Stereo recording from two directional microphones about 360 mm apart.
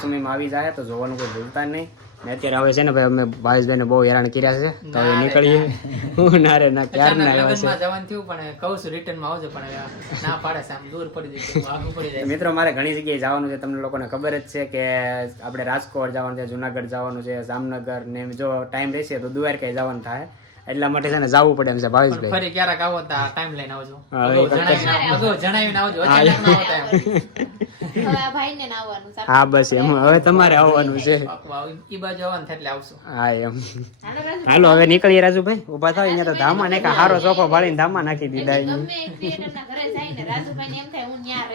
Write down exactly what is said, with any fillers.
સમયમાં આવી જાય તો જોવાનું કોઈ ભૂલતા નહીં. ને અત્યારે હવે છે ને ભાઈ અમે ભાવેશભાઈને બહુ હેરાન કર્યા છે તો હવે નીકળીએ. હું ના રે ના ક્યાર ના આવ્યા છે જવાનું થયું પણ કહું છું રિટર્નમાં આવજો પણ ના પાડે છે આમ દૂર પડી જાય આગળ પડી જાય. મિત્રો મારે ઘણી જગ્યાએ જવાનું છે તમને લોકોને ખબર જ છે કે આપણે રાજકોટ જવાનું છે, જુનાગઢ જવાનું છે, જામનગર ને જો ટાઈમ રહેશે તો દ્વારકા જવાનું થાય એટલા માટે છે ને જવું પડે એમ છે ભાવેશભાઈ. ફરી ક્યારેક આવો તો ટાઈમ લઈને આવજો, જણાવીને આવજો. હા બસ એમ હવે તમારે આવવાનું છે ઈ બાજુ આવવાનું થાય એટલે આવશું. હા એમ હાલો હવે નીકળીએ રાજુભાઈ. ઉભા થાવ અહીંયા તો ધામા ને હારો સોફો ભાળીને ધામા નાખી દીધા.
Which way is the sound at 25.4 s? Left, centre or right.
Centre.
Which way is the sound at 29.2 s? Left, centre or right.
Centre.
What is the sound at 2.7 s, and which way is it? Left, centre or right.
Speech, centre.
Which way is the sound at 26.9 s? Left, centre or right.
Centre.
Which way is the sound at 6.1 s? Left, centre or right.
Centre.